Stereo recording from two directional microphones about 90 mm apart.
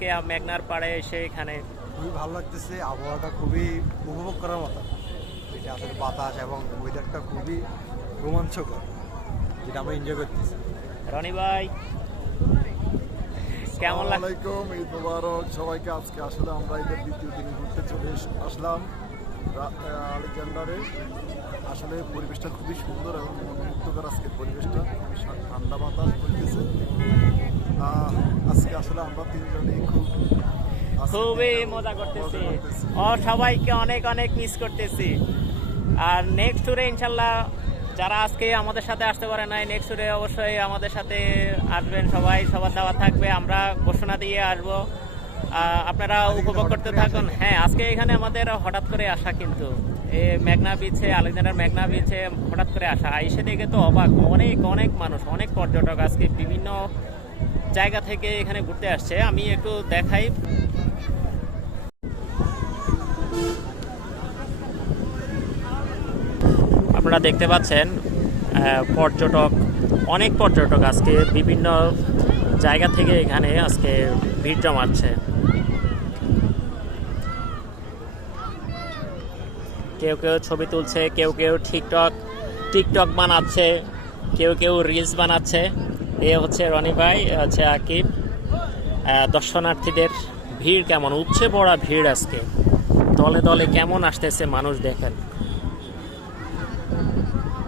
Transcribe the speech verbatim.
মেঘনার পাড়ে এসে এখানে খুবই ভালো লাগতেছে, আবহাওয়াটা খুবই উপভোগ করার মতো, এটা আসলে বাতাস এবং ওয়েদারটা খুবই রোমাঞ্চকর, যেটা আমরা এনজয় করতেছি। রনি ভাই কেমন লাগছে? আলাইকুম, ঈদ মোবারক সবাইকে। আজকে আসলে আমরা ঈদের দ্বিতীয় দিনে ঘুরতে চলে আসলাম আলেকজান্ডারে। আসলে পরিবেশটা খুবই সুন্দর এবং মনোমুগ্ধকর। আজকের পরিবেশটা ঠান্ডা বাতাস বইতেছে। আজকে আসলে আমরা তিনজনেই খুব খুবই মজা করতেছি, ও সবাইকে অনেক অনেক মিস করতেছি। আর নেক্সট ট্যুরে ইনশাল্লাহ যারা আজকে আমাদের সাথে আসতে পারে নাই, নেক্সট ট্যুরে অবশ্যই আমাদের সাথে আসবেন সবাই, সবার দাওয়াত থাকবে, আমরা ঘোষণা দিয়ে আসবো, আপনারা উপভোগ করতে থাকুন। হ্যাঁ, আজকে এখানে আমাদের হঠাৎ করে আসা, কিন্তু এই মেঘনা বিচে, আলেকজান্ডার মেঘনা বিচে হঠাৎ করে আসা, এসে দেখে তো অবাক, অনেক অনেক মানুষ, অনেক পর্যটক আজকে বিভিন্ন জায়গা থেকে এখানে ঘুরতে আসছে। আমি একটু দেখাই। আপনারা দেখতে পাচ্ছেন পর্যটক, অনেক পর্যটক আজকে বিভিন্ন জায়গা থেকে এখানে আজকে ভিড় জমাচ্ছে। কেউ কেউ ছবি তুলছে, কেউ কেউ টিকটক টিকটক বানাচ্ছে, কেউ কেউ রিলস বানাচ্ছে। এ হচ্ছে রনি ভাই, হচ্ছে আকিব। দর্শনার্থীদের ভিড় কেমন, উপচে পড়া ভিড় আজকে, দলে দলে কেমন আসতেছে মানুষ দেখেন।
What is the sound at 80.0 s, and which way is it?
Speech, 35° left (ahead or behind).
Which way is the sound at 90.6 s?
55° left (ahead or behind).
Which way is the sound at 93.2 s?
50° left (ahead or behind).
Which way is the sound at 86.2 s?
70° left (ahead or behind).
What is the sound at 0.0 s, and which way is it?
Speech, 20° left (ahead or behind).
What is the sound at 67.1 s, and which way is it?
Speech, 20° left (ahead or behind).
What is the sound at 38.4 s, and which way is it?
Speech, 20° left (ahead or behind).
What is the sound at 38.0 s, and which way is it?
Speech, 5° left (ahead or behind).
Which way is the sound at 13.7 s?
15° left (ahead or behind).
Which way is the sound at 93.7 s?
90° left.